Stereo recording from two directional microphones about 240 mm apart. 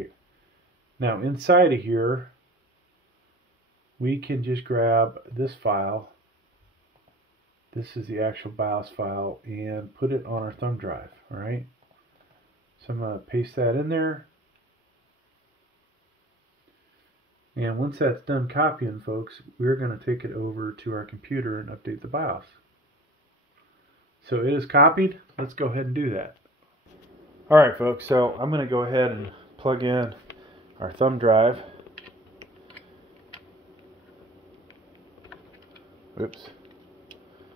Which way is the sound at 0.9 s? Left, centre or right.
Right.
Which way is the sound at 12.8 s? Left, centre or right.
Right.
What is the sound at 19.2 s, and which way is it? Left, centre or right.
Speech, right.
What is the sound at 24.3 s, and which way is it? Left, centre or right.
Speech, right.